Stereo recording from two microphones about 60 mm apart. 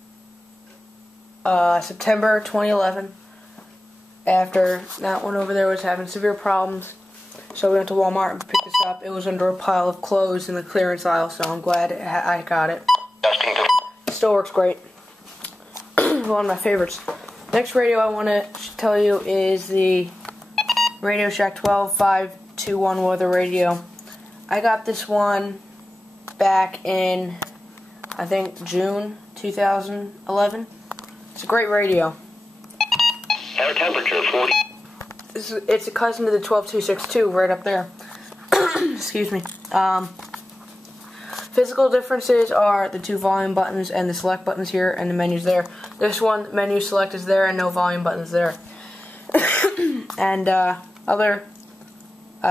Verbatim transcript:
uh, September twenty eleven. After that one over there was having severe problems, so we went to Walmart and picked this up. It was under a pile of clothes in the clearance aisle, so I'm glad it ha I got it. It still works great. One of my favorites. Next radio I want to tell you is the Radio Shack twelve five two one weather radio. I got this one back in, I think, June two thousand eleven. It's a great radio. Air temperature forty. It's, it's a cousin to the twelve two sixty-two right up there. Excuse me. Um, physical differences are the two volume buttons and the select buttons here, and the menus there. This one, menu select is there and no volume buttons there. And uh, other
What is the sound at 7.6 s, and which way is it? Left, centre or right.
Speech, centre.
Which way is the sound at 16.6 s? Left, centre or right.
Centre.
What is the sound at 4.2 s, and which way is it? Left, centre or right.
Speech, left.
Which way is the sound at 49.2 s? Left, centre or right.
Left.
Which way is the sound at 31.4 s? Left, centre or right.
Left.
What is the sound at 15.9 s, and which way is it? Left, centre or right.
Cough, left.